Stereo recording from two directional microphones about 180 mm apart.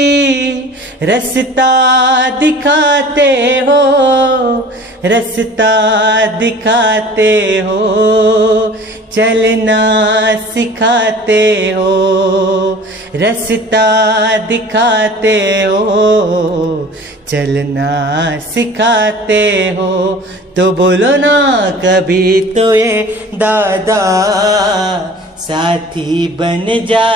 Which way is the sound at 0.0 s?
75° right (ahead or behind).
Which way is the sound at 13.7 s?
75° right (ahead or behind).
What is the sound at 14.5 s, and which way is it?
Mantra, 80° right.